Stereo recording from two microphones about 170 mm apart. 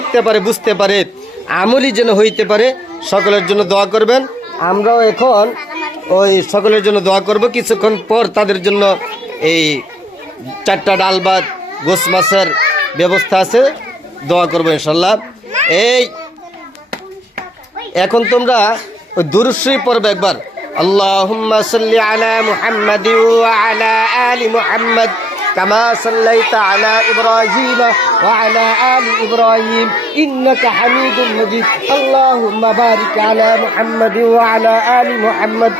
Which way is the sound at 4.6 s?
25° left (ahead or behind).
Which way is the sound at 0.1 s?
Centre (ahead or behind).